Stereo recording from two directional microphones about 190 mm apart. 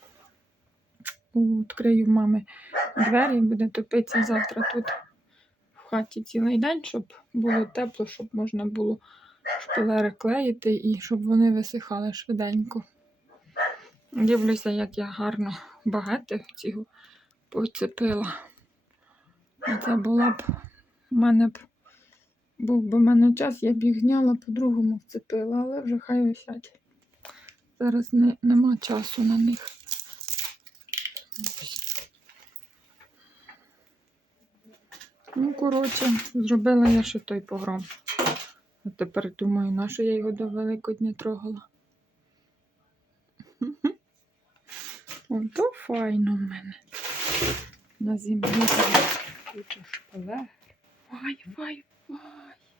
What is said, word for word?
Відкрию в мами двері, буде топитися завтра тут в хаті цілий день, щоб було тепло, щоб можна було шпалери клеїти і щоб вони висихали швиденько. Дивлюся, як я гарно багети ці поцепила. Це була б, у мене б, був би в мене час, я б їх зняла, по-другому вцепила, але вже хай висять. Зараз не, нема часу на них. Ну, коротше, зробила я ще той погром. А тепер думаю, на що я його до Великодня трогала. Ото файно в мене. На землі куча шпалер. Вай, вай, вай.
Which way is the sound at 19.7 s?
10° right (ahead or behind).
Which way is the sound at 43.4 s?
15° right (ahead or behind).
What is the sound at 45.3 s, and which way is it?
Speech, 10° right (ahead or behind).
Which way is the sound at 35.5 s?
25° right (ahead or behind).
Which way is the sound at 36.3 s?
5° right (ahead or behind).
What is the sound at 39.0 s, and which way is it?
Speech, 5° right (ahead or behind).